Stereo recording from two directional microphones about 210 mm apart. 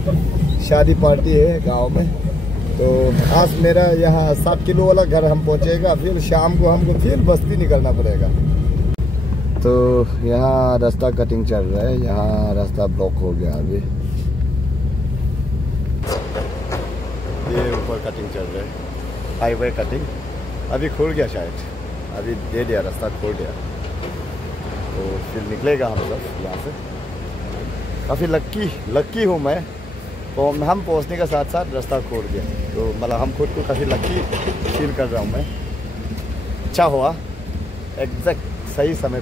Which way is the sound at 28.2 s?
Centre (ahead or behind).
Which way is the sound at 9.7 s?
Centre (ahead or behind).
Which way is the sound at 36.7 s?
Centre (ahead or behind).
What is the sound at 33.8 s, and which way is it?
Speech, 35° right (ahead or behind).